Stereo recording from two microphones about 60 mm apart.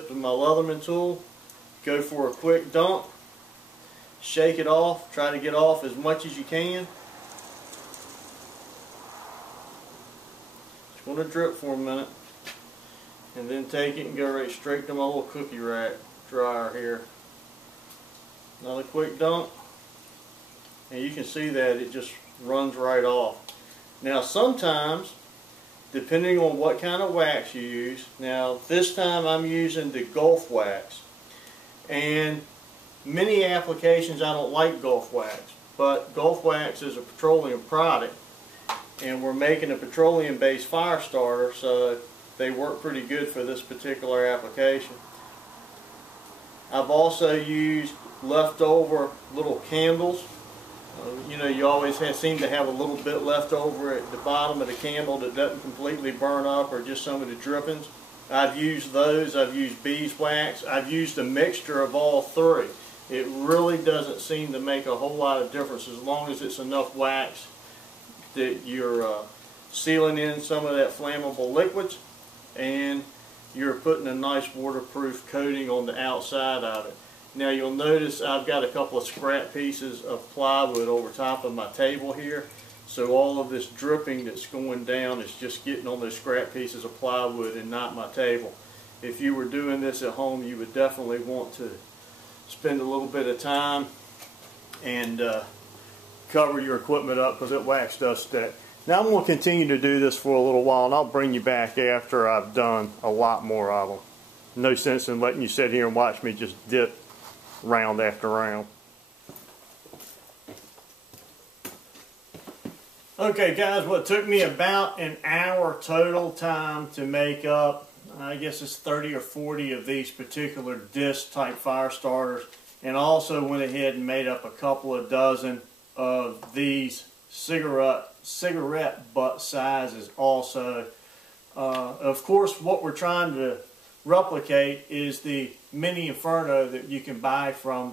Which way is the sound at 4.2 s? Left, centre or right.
Centre.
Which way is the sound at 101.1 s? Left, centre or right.
Left.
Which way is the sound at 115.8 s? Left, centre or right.
Centre.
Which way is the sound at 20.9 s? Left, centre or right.
Centre.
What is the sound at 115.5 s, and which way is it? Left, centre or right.
Speech, centre.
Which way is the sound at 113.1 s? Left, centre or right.
Centre.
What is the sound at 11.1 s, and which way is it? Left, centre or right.
Speech, centre.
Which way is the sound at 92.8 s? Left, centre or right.
Centre.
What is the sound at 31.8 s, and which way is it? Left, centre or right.
Speech, centre.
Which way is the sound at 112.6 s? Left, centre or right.
Centre.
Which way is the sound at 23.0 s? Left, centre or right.
Centre.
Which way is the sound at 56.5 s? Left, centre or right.
Centre.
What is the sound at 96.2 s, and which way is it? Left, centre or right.
Speech, left.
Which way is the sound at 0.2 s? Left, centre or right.
Centre.